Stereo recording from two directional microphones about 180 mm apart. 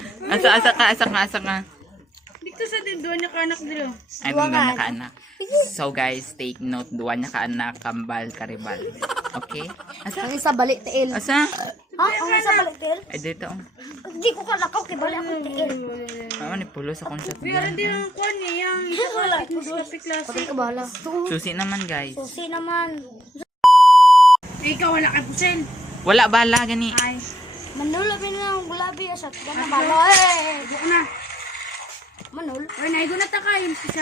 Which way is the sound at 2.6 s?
65° left (ahead or behind).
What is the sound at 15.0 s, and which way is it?
Speech, 20° left (ahead or behind).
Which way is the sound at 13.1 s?
5° left (ahead or behind).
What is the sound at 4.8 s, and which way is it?
Speech, centre (ahead or behind).